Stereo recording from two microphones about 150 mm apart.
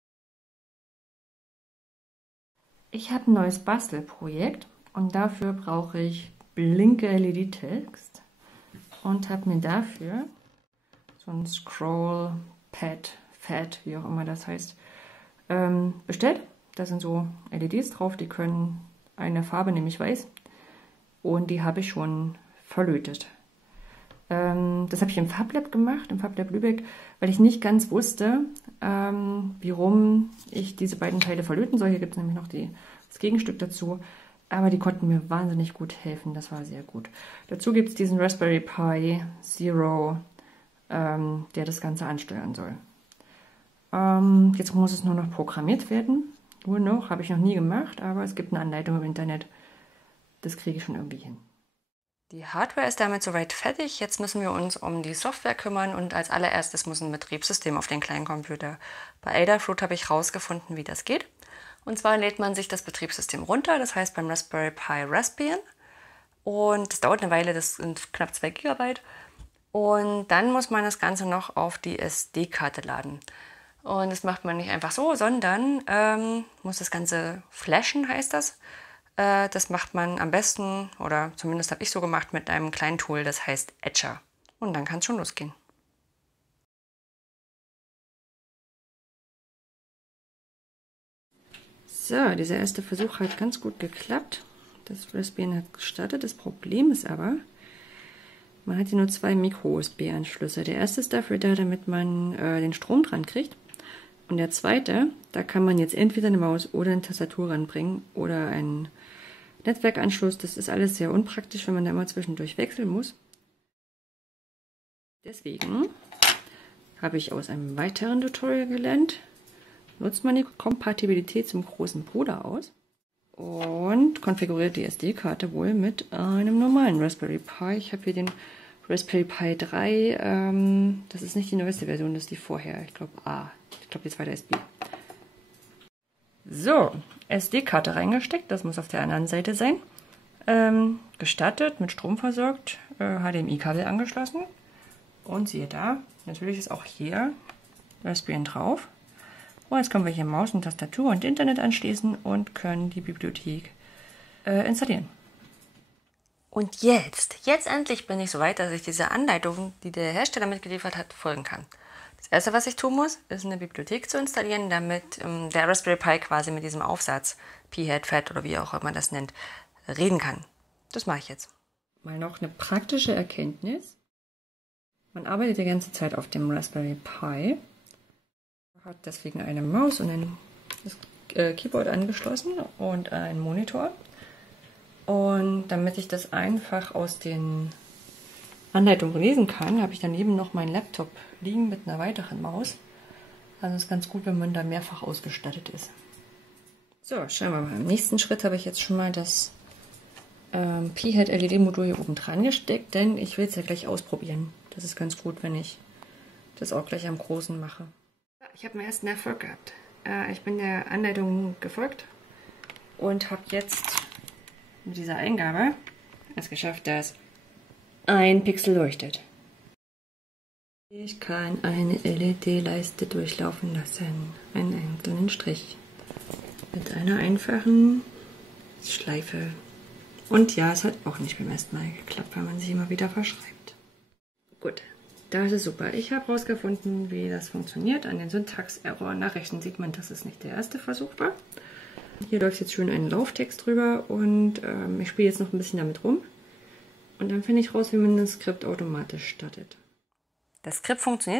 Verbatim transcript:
Ich habe ein neues Bastelprojekt und dafür brauche ich Blinker L E D-Text und habe mir dafür so ein Scroll Pad, Fat, wie auch immer das heißt, ähm, bestellt. Da sind so L E Ds drauf, die können eine Farbe, nämlich weiß, und die habe ich schon verlötet. Ähm, das habe ich im FabLab gemacht, im FabLab Lübeck, weil ich nicht ganz wusste, ähm, wie rum ich diese beiden Teile verlöten soll. Hier gibt es nämlich noch die, das Gegenstück dazu, aber die konnten mir wahnsinnig gut helfen, das war sehr gut. Dazu gibt es diesen Raspberry Pi Zero, ähm, der das Ganze ansteuern soll. Ähm, jetzt muss es nur noch programmiert werden. Nur noch, habe ich noch nie gemacht, aber es gibt eine Anleitung im Internet. Das kriege ich schon irgendwie hin. Die Hardware ist damit soweit fertig. Jetzt müssen wir uns um die Software kümmern und als allererstes muss ein Betriebssystem auf den kleinen Computer. Bei Adafruit habe ich herausgefunden, wie das geht. Und zwar lädt man sich das Betriebssystem runter, das heißt beim Raspberry Pi Raspbian. Und das dauert eine Weile, das sind knapp zwei Gigabyte. Und dann muss man das Ganze noch auf die S D-Karte laden. Und das macht man nicht einfach so, sondern ähm, muss das Ganze flashen, heißt das. Äh, das macht man am besten, oder zumindest habe ich so gemacht, mit einem kleinen Tool, das heißt Etcher. Und dann kann es schon losgehen. So, dieser erste Versuch hat ganz gut geklappt. Das Raspbian hat gestartet. Das Problem ist aber, man hat hier nur zwei Micro-U S B-Anschlüsse. Der erste ist dafür da, damit man äh, den Strom dran kriegt. Und der zweite, da kann man jetzt entweder eine Maus oder eine Tastatur ranbringen oder einen Netzwerkanschluss. Das ist alles sehr unpraktisch, wenn man da immer zwischendurch wechseln muss. Deswegen habe ich aus einem weiteren Tutorial gelernt, nutzt man die Kompatibilität zum großen Bruder aus und konfiguriert die S D-Karte wohl mit einem normalen Raspberry Pi. Ich habe hier den Raspberry Pi drei, ähm, das ist nicht die neueste Version, das ist die vorher. Ich glaube A. Ich glaube, die zweite ist B. So, S D-Karte reingesteckt, das muss auf der anderen Seite sein. Ähm, gestartet, mit Strom versorgt, äh, H D M I-Kabel angeschlossen. Und siehe da, natürlich ist auch hier Raspbian drauf. Und jetzt können wir hier Maus und Tastatur und Internet anschließen und können die Bibliothek äh, installieren. Und jetzt, jetzt endlich bin ich so weit, dass ich diese Anleitung, die der Hersteller mitgeliefert hat, folgen kann. Das erste, was ich tun muss, ist eine Bibliothek zu installieren, damit ähm, der Raspberry Pi quasi mit diesem Aufsatz, Pi-Head, Fat oder wie auch immer das nennt, reden kann. Das mache ich jetzt. Mal noch eine praktische Erkenntnis. Man arbeitet die ganze Zeit auf dem Raspberry Pi, hat deswegen eine Maus und ein das, äh, Keyboard angeschlossen und einen Monitor. Und damit ich das einfach aus den Anleitungen lesen kann, habe ich daneben noch meinen Laptop liegen mit einer weiteren Maus. Also ist ganz gut, wenn man da mehrfach ausgestattet ist. So, schauen wir mal. Im nächsten Schritt habe ich jetzt schon mal das ähm, Pi-Head L E D-Modul hier oben dran gesteckt, denn ich will es ja gleich ausprobieren. Das ist ganz gut, wenn ich das auch gleich am Großen mache. Ich habe meinen ersten Erfolg gehabt. Äh, ich bin der Anleitung gefolgt und habe jetzt mit dieser Eingabe es geschafft, dass ein Pixel leuchtet. Ich kann eine L E D-Leiste durchlaufen lassen. Einen einzelnen Strich. Mit einer einfachen Schleife. Und ja, es hat auch nicht beim ersten Mal geklappt, weil man sich immer wieder verschreibt. Gut, das ist super. Ich habe herausgefunden, wie das funktioniert. An den Syntax-Error-Nachrichten sieht man, dass es nicht der erste Versuch war. Hier läuft jetzt schön ein Lauftext drüber und ähm, ich spiele jetzt noch ein bisschen damit rum. Und dann finde ich raus, wie man das Skript automatisch startet. Das Skript funktioniert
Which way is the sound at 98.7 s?
10° right (ahead or behind).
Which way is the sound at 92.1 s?
15° right (ahead or behind).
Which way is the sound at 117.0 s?
10° right (ahead or behind).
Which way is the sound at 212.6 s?
5° right (ahead or behind).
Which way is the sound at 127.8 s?
Centre (ahead or behind).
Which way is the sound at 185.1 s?
5° right (ahead or behind).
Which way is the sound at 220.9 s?
5° right (ahead or behind).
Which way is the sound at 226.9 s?
5° right (ahead or behind).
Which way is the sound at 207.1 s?
5° right (ahead or behind).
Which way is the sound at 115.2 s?
10° right (ahead or behind).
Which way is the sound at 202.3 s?
25° right (ahead or behind).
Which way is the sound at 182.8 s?
10° right (ahead or behind).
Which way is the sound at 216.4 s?
5° right (ahead or behind).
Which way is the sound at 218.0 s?
5° left (ahead or behind).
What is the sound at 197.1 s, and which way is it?
Speech, 20° right (ahead or behind).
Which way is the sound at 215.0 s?
5° left (ahead or behind).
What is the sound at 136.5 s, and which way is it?
Speech, 5° right (ahead or behind).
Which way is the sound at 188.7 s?
10° right (ahead or behind).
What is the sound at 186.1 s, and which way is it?
Speech, 10° right (ahead or behind).